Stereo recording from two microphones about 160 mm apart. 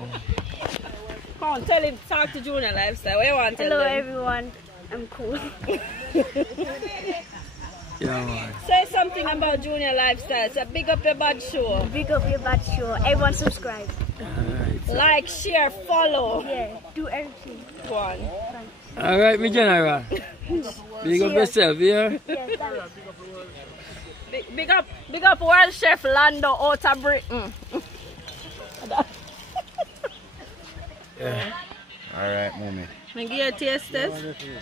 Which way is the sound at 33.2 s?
Centre (ahead or behind).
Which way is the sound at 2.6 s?
55° left (ahead or behind).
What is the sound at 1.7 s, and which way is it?
Speech, 35° left (ahead or behind).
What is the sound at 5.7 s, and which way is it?
Speech, 50° left (ahead or behind).